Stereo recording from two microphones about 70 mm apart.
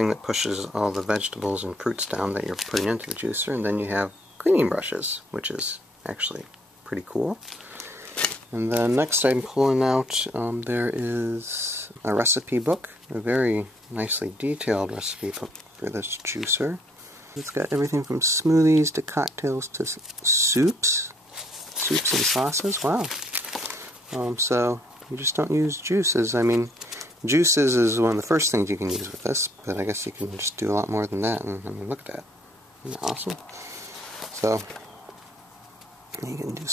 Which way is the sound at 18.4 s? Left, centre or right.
Right.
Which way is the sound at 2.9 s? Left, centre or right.
Centre.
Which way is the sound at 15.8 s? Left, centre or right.
Right.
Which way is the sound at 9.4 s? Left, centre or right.
Centre.